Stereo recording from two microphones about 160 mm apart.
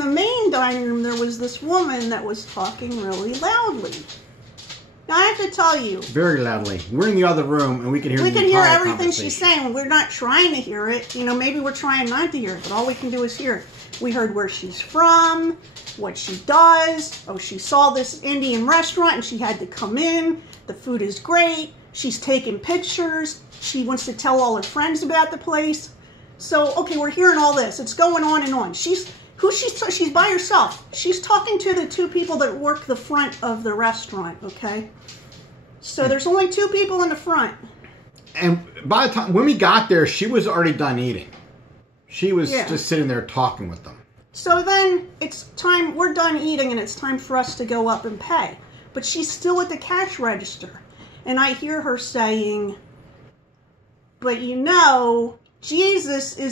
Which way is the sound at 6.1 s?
15° right (ahead or behind).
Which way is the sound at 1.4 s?
20° left (ahead or behind).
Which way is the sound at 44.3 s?
20° left (ahead or behind).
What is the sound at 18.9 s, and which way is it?
A woman's voice, 20° left (ahead or behind).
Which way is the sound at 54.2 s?
25° left (ahead or behind).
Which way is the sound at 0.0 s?
20° left (ahead or behind).